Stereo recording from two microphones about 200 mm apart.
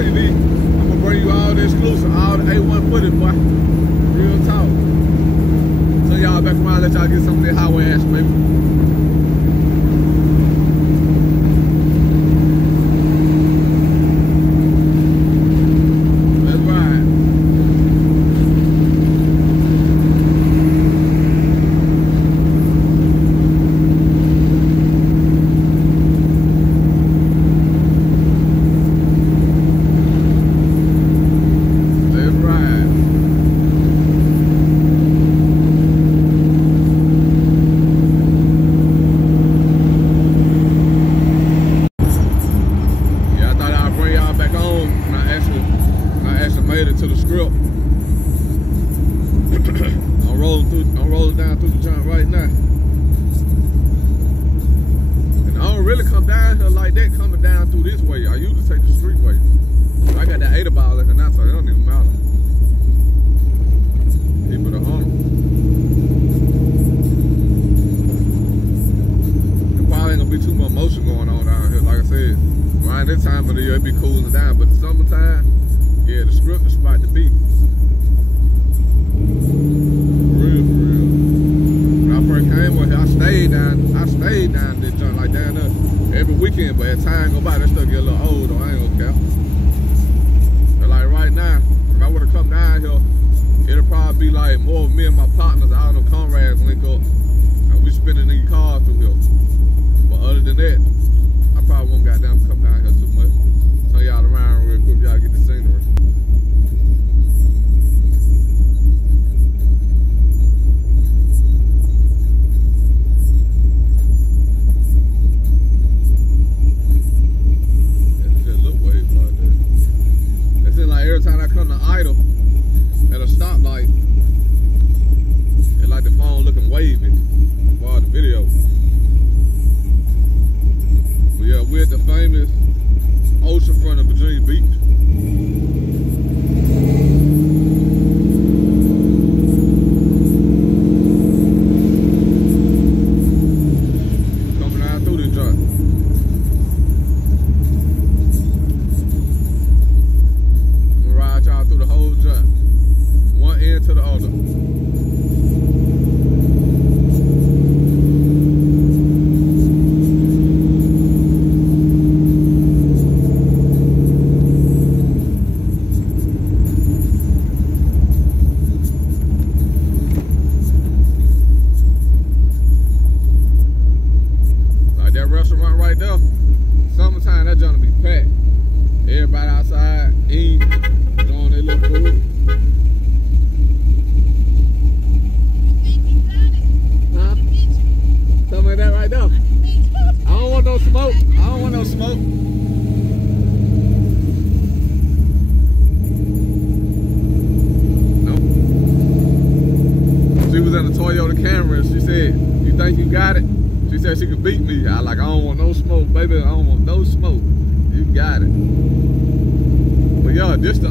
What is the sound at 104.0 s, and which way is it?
Vehicle, 20° left (ahead or behind).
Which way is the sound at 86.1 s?
15° left (ahead or behind).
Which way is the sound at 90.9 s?
15° left (ahead or behind).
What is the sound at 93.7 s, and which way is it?
Music, 15° left (ahead or behind).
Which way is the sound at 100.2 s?
20° left (ahead or behind).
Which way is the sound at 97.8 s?
15° left (ahead or behind).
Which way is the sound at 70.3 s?
15° left (ahead or behind).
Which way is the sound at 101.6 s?
15° left (ahead or behind).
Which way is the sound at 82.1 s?
15° left (ahead or behind).